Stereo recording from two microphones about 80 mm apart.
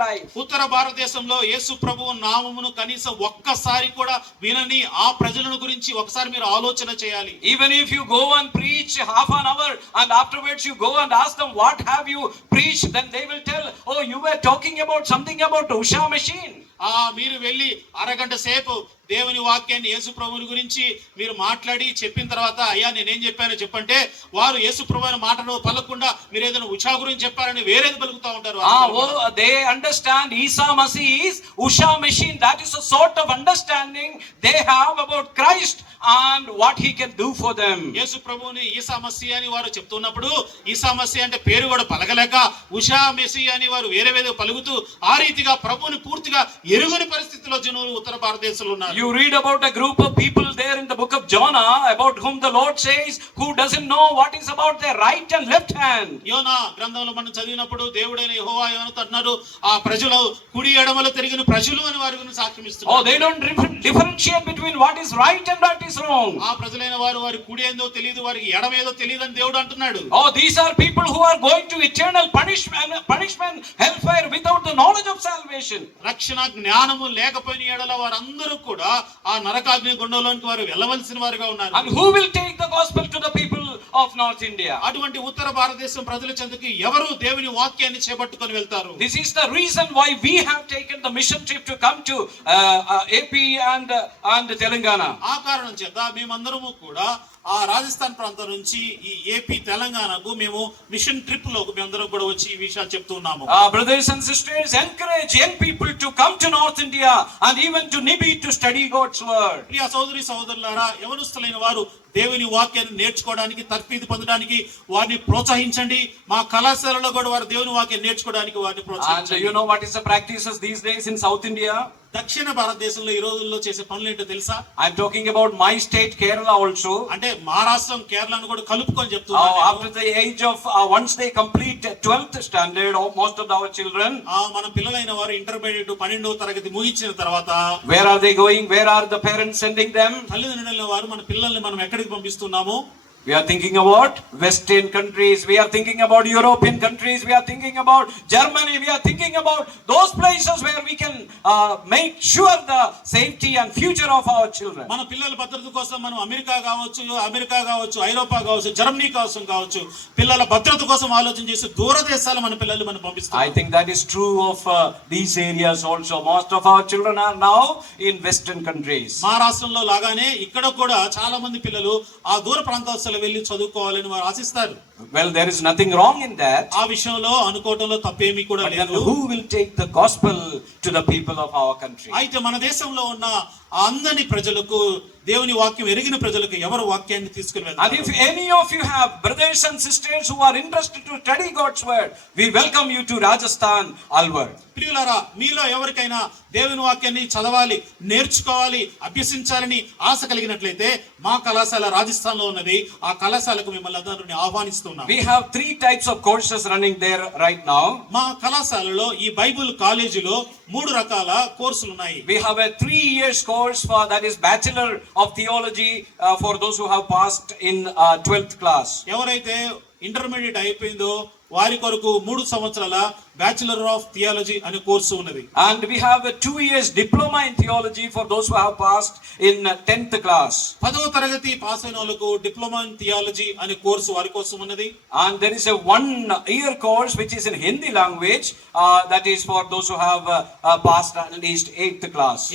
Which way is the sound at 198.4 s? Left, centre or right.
Right.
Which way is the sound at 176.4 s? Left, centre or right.
Right.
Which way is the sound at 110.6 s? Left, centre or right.
Right.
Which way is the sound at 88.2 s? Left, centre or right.
Centre.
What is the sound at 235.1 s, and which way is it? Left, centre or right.
A man's voice, right.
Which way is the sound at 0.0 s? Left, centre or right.
Centre.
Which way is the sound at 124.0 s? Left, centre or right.
Right.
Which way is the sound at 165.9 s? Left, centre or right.
Right.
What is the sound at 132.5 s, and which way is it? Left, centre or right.
A man's voice, right.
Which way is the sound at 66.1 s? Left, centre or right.
Centre.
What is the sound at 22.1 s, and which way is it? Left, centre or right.
A man's voice, centre.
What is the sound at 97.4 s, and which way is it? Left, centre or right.
A man's voice, right.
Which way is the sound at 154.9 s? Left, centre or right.
Right.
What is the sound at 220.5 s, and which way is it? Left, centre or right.
A man's voice, right.